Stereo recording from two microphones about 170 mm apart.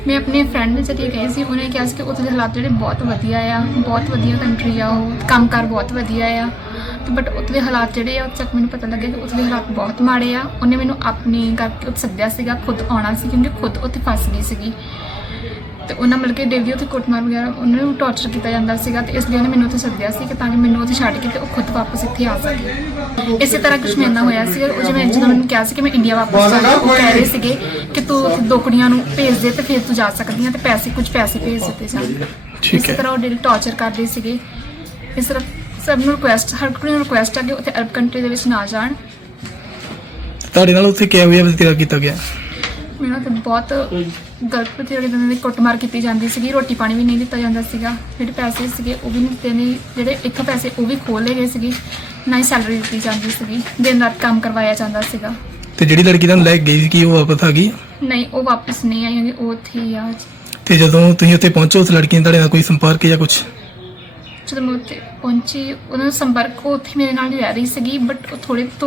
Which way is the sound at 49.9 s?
5° right (ahead or behind).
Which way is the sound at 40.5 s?
15° right (ahead or behind).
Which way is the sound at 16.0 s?
Centre (ahead or behind).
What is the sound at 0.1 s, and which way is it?
A woman's voice, 5° right (ahead or behind).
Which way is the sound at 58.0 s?
5° right (ahead or behind).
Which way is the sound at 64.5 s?
5° right (ahead or behind).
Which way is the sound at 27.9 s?
5° right (ahead or behind).